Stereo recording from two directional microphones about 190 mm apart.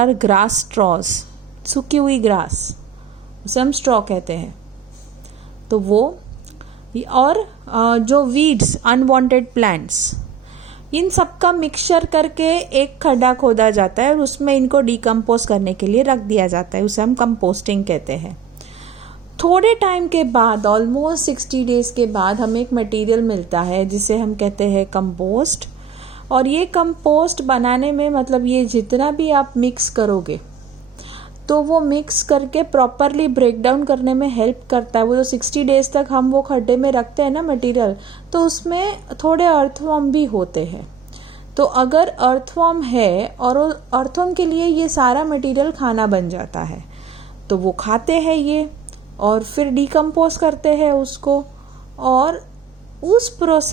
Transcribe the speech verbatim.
Are grass straws, सूखी हुई grass, उसे हम स्ट्रॉ कहते हैं। तो वो और जो वीड्स, अनवांटेड प्लांट्स, इन सब का मिक्सचर करके एक खड्डा खोदा जाता है और उसमें इनको डिकम्पोज करने के लिए रख दिया जाता है, उसे हम कंपोस्टिंग कहते हैं। थोड़े टाइम के बाद, ऑलमोस्ट सिक्सटी डेज के बाद, हमें एक मटेरियल मिलता है जिसे हम कहते हैं कंपोस्ट। और ये कंपोस्ट बनाने में, मतलब ये जितना भी आप मिक्स करोगे तो वो मिक्स करके प्रॉपरली ब्रेक डाउन करने में हेल्प करता है। वो जो सिक्सटी डेज तक हम वो खड्डे में रखते हैं ना मटेरियल, तो उसमें थोड़े अर्थवर्म भी होते हैं। तो अगर अर्थवर्म है और अर्थवर्म के लिए ये सारा मटेरियल खाना बन जाता है, तो वो खाते हैं ये और फिर डिकम्पोज करते हैं उसको, और उस प्रोसेस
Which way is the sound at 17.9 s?
40° right (ahead or behind).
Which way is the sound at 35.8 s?
30° right (ahead or behind).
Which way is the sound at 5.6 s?
30° right (ahead or behind).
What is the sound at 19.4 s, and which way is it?
A woman's voice, 35° right (ahead or behind).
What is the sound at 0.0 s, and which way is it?
A woman's voice, 40° right (ahead or behind).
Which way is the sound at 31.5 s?
20° right (ahead or behind).